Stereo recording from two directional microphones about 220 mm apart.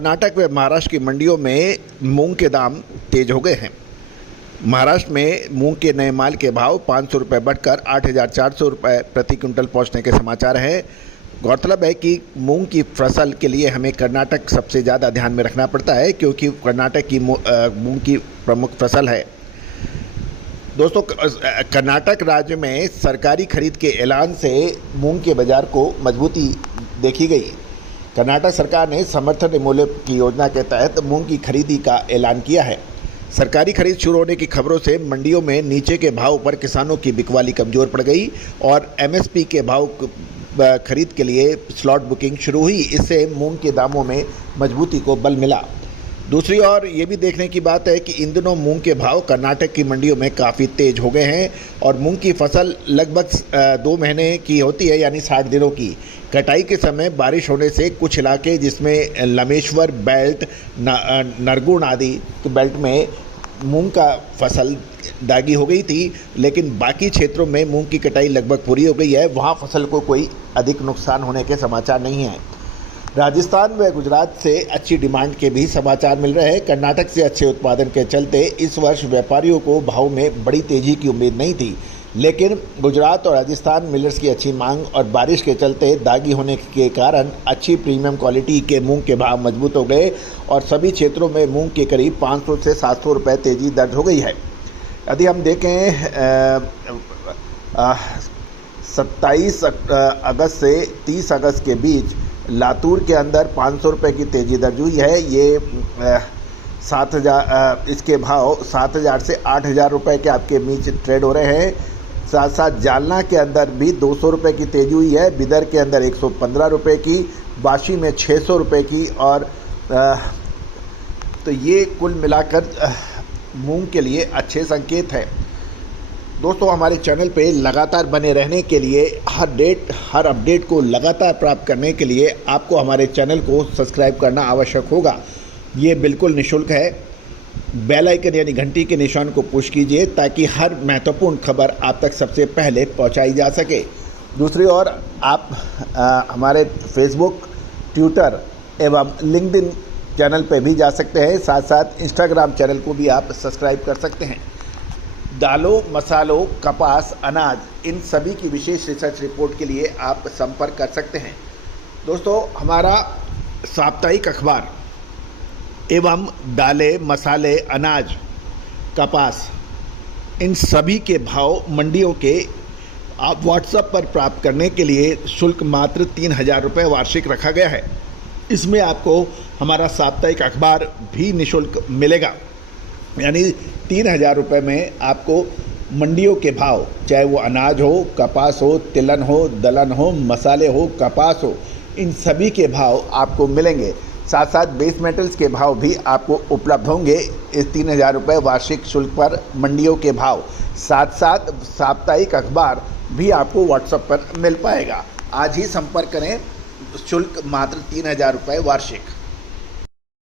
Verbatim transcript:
कर्नाटक व महाराष्ट्र की मंडियों में मूंग के दाम तेज हो गए हैं। महाराष्ट्र में मूंग के नए माल के भाव पाँच सौ रुपये बढ़कर आठ हज़ार चार सौ रुपये प्रति क्विंटल पहुंचने के समाचार हैं। गौरतलब है कि मूंग की फसल के लिए हमें कर्नाटक सबसे ज़्यादा ध्यान में रखना पड़ता है, क्योंकि कर्नाटक की मूंग की प्रमुख फसल है। दोस्तों, कर्नाटक राज्य में सरकारी खरीद के ऐलान से मूंग के बाज़ार को मजबूती देखी गई। कर्नाटक सरकार ने समर्थन मूल्य की योजना के तहत मूंग की खरीदी का ऐलान किया है। सरकारी खरीद शुरू होने की खबरों से मंडियों में नीचे के भाव पर किसानों की बिकवाली कमज़ोर पड़ गई और एमएसपी के भाव खरीद के लिए स्लॉट बुकिंग शुरू हुई। इससे मूंग के दामों में मजबूती को बल मिला। दूसरी ओर ये भी देखने की बात है कि इन दिनों मूंग के भाव कर्नाटक की मंडियों में काफ़ी तेज हो गए हैं और मूंग की फसल लगभग दो महीने की होती है, यानी साठ दिनों की। कटाई के समय बारिश होने से कुछ इलाके जिसमें लमेश्वर बेल्ट, नरगुण आदि बेल्ट में मूंग का फसल दागी हो गई थी, लेकिन बाकी क्षेत्रों में मूंग की कटाई लगभग पूरी हो गई है। वहाँ फसल को कोई अधिक नुकसान होने के समाचार नहीं हैं। राजस्थान व गुजरात से अच्छी डिमांड के भी समाचार मिल रहे हैं। कर्नाटक से अच्छे उत्पादन के चलते इस वर्ष व्यापारियों को भाव में बड़ी तेजी की उम्मीद नहीं थी, लेकिन गुजरात और राजस्थान मिलर्स की अच्छी मांग और बारिश के चलते दागी होने के कारण अच्छी प्रीमियम क्वालिटी के मूंग के भाव मजबूत हो गए और सभी क्षेत्रों में मूंग के करीब पाँच सौ से सात सौ रुपये तेजी दर्ज हो गई है। यदि हम देखें सत्ताईस अगस्त से तीस अगस्त के बीच लातूर के अंदर पाँच सौ रुपये की तेज़ी दर्ज हुई है। ये सात हज़ार इसके भाव सात हज़ार से आठ हज़ार रुपये के आपके बीच ट्रेड हो रहे हैं। साथ साथ जालना के अंदर भी दो सौ रुपये की तेज़ी हुई है, बिदर के अंदर एक सौ पंद्रह रुपये की, वाशी में छः सौ रुपये की। और आ, तो ये कुल मिलाकर मूंग के लिए अच्छे संकेत हैं। दोस्तों, हमारे चैनल पे लगातार बने रहने के लिए, हर डेट हर अपडेट को लगातार प्राप्त करने के लिए आपको हमारे चैनल को सब्सक्राइब करना आवश्यक होगा। ये बिल्कुल निःशुल्क है। बेल आइकन यानी घंटी के निशान को पुश कीजिए ताकि हर महत्वपूर्ण खबर आप तक सबसे पहले पहुंचाई जा सके। दूसरी ओर आप आ, हमारे फेसबुक, ट्विटर एवं लिंक्डइन चैनल पर भी जा सकते हैं। साथ साथ इंस्टाग्राम चैनल को भी आप सब्सक्राइब कर सकते हैं। दालों, मसालों, कपास, अनाज, इन सभी की विशेष रिसर्च रिपोर्ट के लिए आप संपर्क कर सकते हैं। दोस्तों, हमारा साप्ताहिक अखबार एवं दालें, मसाले, अनाज, कपास, इन सभी के भाव मंडियों के आप व्हाट्सएप पर प्राप्त करने के लिए शुल्क मात्र तीन हज़ार रुपये वार्षिक रखा गया है। इसमें आपको हमारा साप्ताहिक अखबार भी निःशुल्क मिलेगा, यानी तीन हज़ार रुपये में आपको मंडियों के भाव, चाहे वो अनाज हो, कपास हो, तिलहन हो, दलहन हो, मसाले हो, कपास हो, इन सभी के भाव आपको मिलेंगे। साथ साथ बेस मेटल्स के भाव भी आपको उपलब्ध होंगे इस तीन हज़ार रुपये वार्षिक शुल्क पर मंडियों के भाव। साथ साथ साप्ताहिक अखबार भी आपको व्हाट्सएप पर मिल पाएगा। आज ही संपर्क करें। शुल्क मात्र तीन हज़ार रुपये वार्षिक।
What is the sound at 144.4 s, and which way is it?
Speech, 10° right (ahead or behind).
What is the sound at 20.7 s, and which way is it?
A man's voice, 40° right (ahead or behind).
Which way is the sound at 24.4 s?
30° right (ahead or behind).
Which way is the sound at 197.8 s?
20° left (ahead or behind).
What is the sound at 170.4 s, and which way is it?
A man's voice, 40° right (ahead or behind).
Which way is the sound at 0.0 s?
45° right (ahead or behind).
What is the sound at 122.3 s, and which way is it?
Speech, 20° right (ahead or behind).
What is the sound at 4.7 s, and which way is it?
A man's voice, 45° right (ahead or behind).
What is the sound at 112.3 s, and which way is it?
Speech, 15° right (ahead or behind).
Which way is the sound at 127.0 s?
35° right (ahead or behind).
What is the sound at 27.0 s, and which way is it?
A man's voice, 35° right (ahead or behind).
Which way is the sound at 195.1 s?
10° right (ahead or behind).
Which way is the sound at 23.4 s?
45° right (ahead or behind).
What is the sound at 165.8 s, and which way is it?
A man's voice, 40° right (ahead or behind).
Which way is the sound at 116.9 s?
15° right (ahead or behind).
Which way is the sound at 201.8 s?
15° left (ahead or behind).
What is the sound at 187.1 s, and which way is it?
A man's voice, 35° right (ahead or behind).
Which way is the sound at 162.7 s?
30° right (ahead or behind).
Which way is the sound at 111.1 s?
15° left (ahead or behind).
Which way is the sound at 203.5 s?
10° right (ahead or behind).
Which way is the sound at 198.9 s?
20° left (ahead or behind).